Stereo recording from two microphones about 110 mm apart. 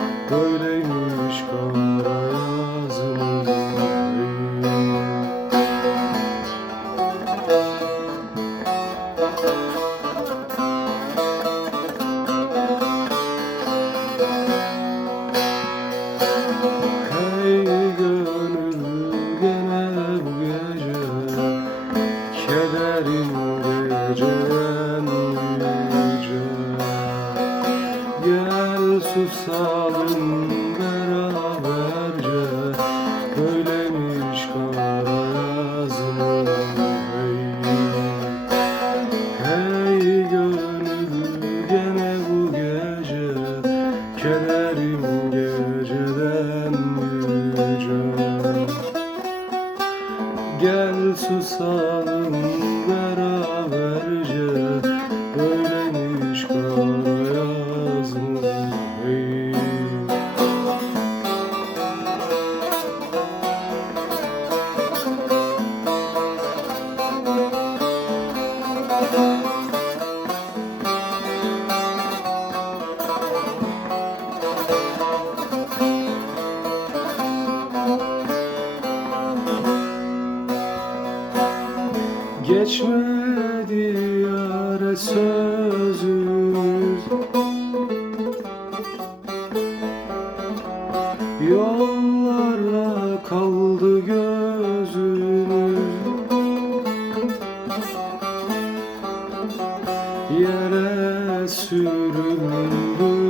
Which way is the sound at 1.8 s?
30° right (ahead or behind).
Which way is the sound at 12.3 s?
35° right (ahead or behind).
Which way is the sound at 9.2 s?
35° right (ahead or behind).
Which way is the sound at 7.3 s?
35° right (ahead or behind).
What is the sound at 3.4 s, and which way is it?
Music, 35° right (ahead or behind).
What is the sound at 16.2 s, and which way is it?
Music, 35° right (ahead or behind).